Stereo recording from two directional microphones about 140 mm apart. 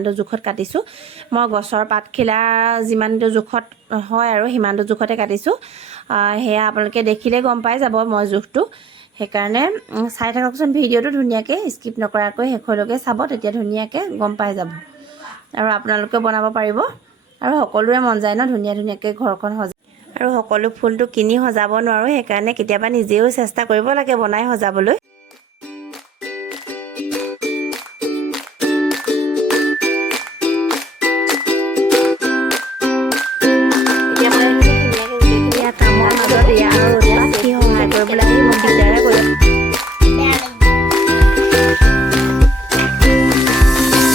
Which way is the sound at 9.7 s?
10° right (ahead or behind).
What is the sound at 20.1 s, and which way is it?
Speech, 60° right (ahead or behind).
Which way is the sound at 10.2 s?
25° right (ahead or behind).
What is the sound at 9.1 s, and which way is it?
A woman's voice, 30° right (ahead or behind).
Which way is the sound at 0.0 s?
40° right (ahead or behind).